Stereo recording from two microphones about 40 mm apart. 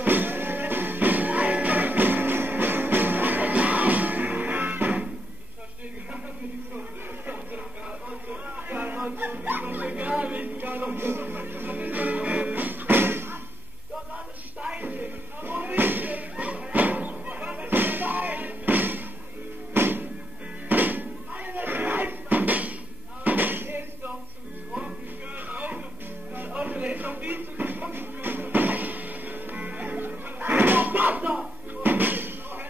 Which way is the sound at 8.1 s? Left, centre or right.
Right.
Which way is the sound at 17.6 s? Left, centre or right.
Right.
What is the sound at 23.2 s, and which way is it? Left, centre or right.
Slam, right.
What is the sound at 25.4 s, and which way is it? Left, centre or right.
Music, right.